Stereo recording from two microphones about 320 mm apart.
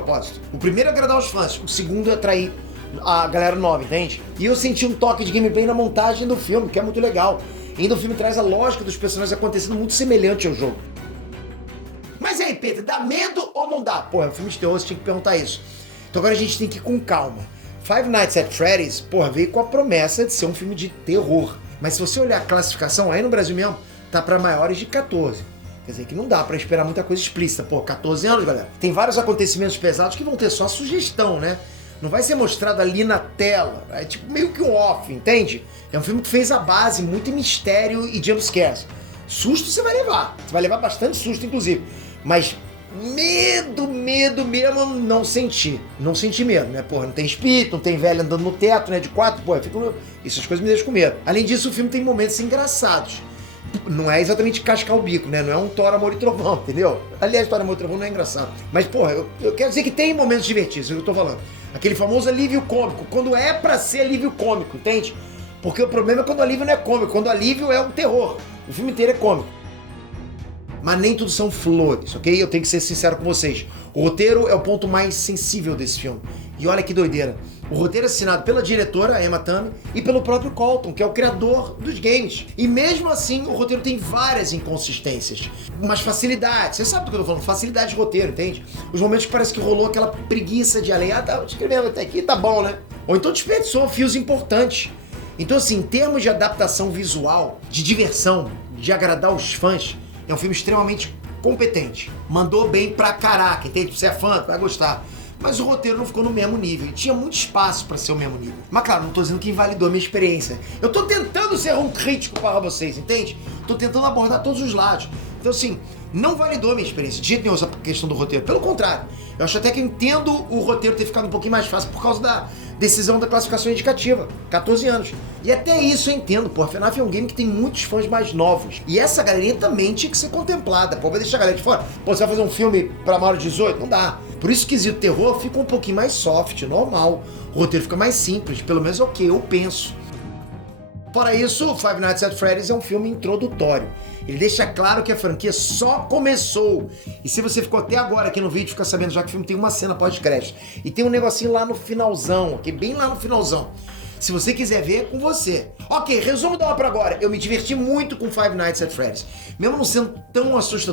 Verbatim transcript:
propósito. O primeiro é agradar os fãs, o segundo é atrair a galera nova, entende? E eu senti um toque de gameplay na montagem do filme, que é muito legal. E ainda o filme traz a lógica dos personagens acontecendo muito semelhante ao jogo. Mas e aí, Pedro, dá medo ou não dá? Porra, é um filme de terror, você tinha que perguntar isso. Então agora a gente tem que ir com calma. Five Nights at Freddy's, porra, veio com a promessa de ser um filme de terror. Mas se você olhar a classificação, aí no Brasil mesmo, tá pra maiores de catorze. Quer dizer que não dá pra esperar muita coisa explícita. Pô, catorze anos, galera. Tem vários acontecimentos pesados que vão ter só sugestão, né? Não vai ser mostrado ali na tela. É tipo meio que um off, entende? É um filme que fez a base muito em mistério e jumpscares. Susto você vai levar. Você vai levar bastante susto, inclusive. Mas medo, medo mesmo, não senti. Não senti medo, né? Porra, não tem espírito, não tem velho andando no teto, né? De quatro, porra, fico... essas coisas me deixam com medo. Além disso, o filme tem momentos engraçados. Não é exatamente cascar o bico, né? Não é um Thor, Amor e Trovão, entendeu? Aliás, Thor, Amor e Trovão não é engraçado. Mas, porra, eu, eu quero dizer que tem momentos divertidos, é o que eu tô falando. Aquele famoso alívio cômico, quando é pra ser alívio cômico, entende? Porque o problema é quando o alívio não é cômico, quando o alívio é um terror. O filme inteiro é cômico. Mas nem tudo são flores, ok? Eu tenho que ser sincero com vocês. O roteiro é o ponto mais sensível desse filme. E olha que doideira. O roteiro é assinado pela diretora, a Emma Tammi, e pelo próprio Colton, que é o criador dos games. E mesmo assim, o roteiro tem várias inconsistências. Umas facilidades. Você sabe do que eu tô falando? Facilidade de roteiro, entende? Os momentos que parece que rolou aquela preguiça de além. Ah, tá escrevendo até aqui, tá bom, né? Ou então desperdiçou fios importantes. Então, assim, em termos de adaptação visual, de diversão, de agradar os fãs, é um filme extremamente competente. Mandou bem pra caraca, entende? Você é fã, vai gostar. Mas o roteiro não ficou no mesmo nível. E tinha muito espaço pra ser o mesmo nível. Mas claro, não tô dizendo que invalidou a minha experiência. Eu tô tentando ser um crítico para vocês, entende? Tô tentando abordar todos os lados. Então assim, não validou a minha experiência. De jeito nenhum essa questão do roteiro. Pelo contrário. Eu acho até que eu entendo o roteiro ter ficado um pouquinho mais fácil por causa da decisão da classificação indicativa. catorze anos. E até isso eu entendo, pô. A F NAF é um game que tem muitos fãs mais novos. E essa galerinha também tinha que ser contemplada. Pô, vai deixar a galera de fora. Pô, você vai fazer um filme pra maior de dezoito? Não dá. Por isso que quesito terror fica um pouquinho mais soft, normal. O roteiro fica mais simples. Pelo menos é o que eu penso. Fora isso, Five Nights at Freddy's é um filme introdutório. Ele deixa claro que a franquia só começou. E se você ficou até agora aqui no vídeo, fica sabendo já que o filme tem uma cena pós-crédito. E tem um negocinho lá no finalzão, ok? Bem lá no finalzão. Se você quiser ver, é com você. Ok, resumo da obra agora. Eu me diverti muito com Five Nights at Freddy's. Mesmo não sendo tão assustador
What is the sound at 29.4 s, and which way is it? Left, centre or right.
Speech, right.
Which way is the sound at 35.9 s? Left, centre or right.
Right.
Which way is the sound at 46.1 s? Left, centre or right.
Right.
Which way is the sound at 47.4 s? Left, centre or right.
Centre.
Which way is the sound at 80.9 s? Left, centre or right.
Right.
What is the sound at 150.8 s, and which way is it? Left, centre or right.
Speech, right.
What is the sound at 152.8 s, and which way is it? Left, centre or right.
Speech, right.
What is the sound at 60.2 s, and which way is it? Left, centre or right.
Speech, right.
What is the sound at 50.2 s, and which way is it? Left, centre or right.
Speech, right.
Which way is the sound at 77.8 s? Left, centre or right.
Right.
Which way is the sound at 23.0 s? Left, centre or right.
Right.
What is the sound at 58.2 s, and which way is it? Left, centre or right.
Speech, right.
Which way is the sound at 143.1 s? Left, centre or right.
Right.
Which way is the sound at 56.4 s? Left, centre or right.
Centre.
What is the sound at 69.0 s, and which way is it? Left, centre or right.
Speech, centre.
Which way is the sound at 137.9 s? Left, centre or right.
Right.